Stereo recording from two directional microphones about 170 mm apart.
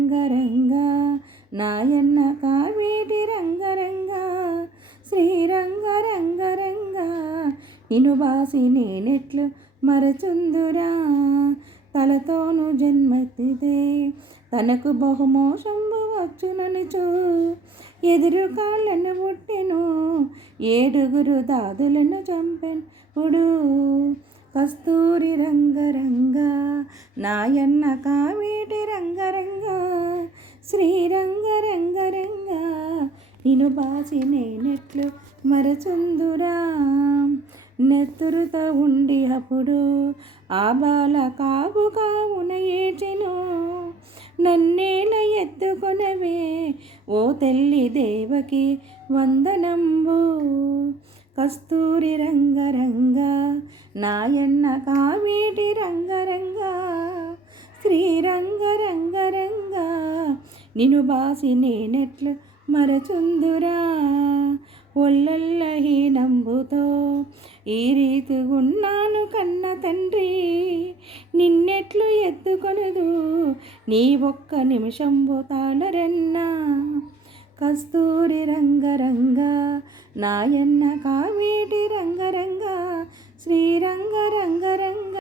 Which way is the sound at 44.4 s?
35° right (ahead or behind).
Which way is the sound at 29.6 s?
35° right (ahead or behind).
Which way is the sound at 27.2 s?
15° right (ahead or behind).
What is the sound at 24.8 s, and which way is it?
Humming, 25° right (ahead or behind).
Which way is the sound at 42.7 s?
35° right (ahead or behind).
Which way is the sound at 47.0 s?
35° right (ahead or behind).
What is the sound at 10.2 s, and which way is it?
Humming, 30° right (ahead or behind).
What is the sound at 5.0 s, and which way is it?
Humming, 25° right (ahead or behind).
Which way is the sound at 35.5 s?
45° right (ahead or behind).